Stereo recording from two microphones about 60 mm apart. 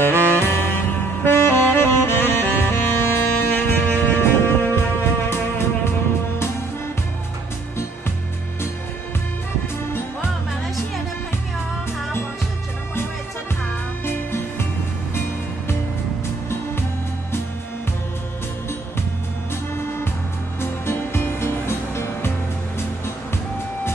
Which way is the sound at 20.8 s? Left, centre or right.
Left.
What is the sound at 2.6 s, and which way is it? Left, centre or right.
Music, left.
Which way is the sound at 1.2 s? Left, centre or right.
Left.